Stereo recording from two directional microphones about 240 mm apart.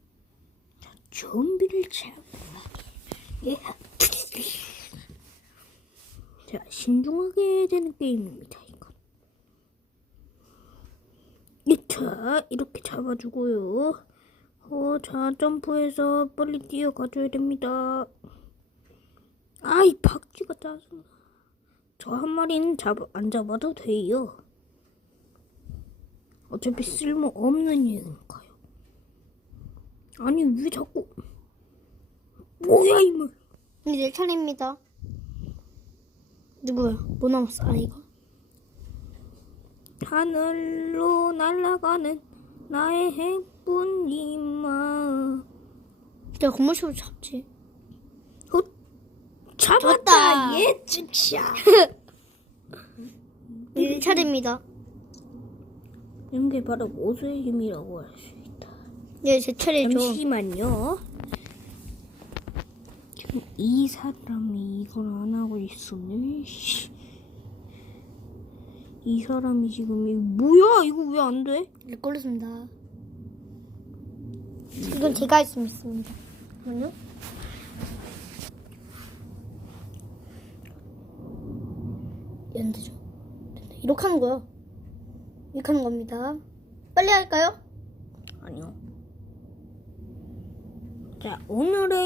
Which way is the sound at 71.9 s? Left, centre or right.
Centre.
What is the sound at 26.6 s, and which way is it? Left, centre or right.
Speech, left.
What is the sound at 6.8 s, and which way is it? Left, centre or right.
Speech, left.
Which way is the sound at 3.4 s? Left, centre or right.
Left.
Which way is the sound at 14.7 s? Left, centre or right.
Left.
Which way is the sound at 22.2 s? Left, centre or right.
Left.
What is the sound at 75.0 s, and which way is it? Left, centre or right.
A woman's voice, centre.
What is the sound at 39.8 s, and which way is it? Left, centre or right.
Speech, left.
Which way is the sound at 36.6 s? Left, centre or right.
Centre.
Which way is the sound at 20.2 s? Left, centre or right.
Left.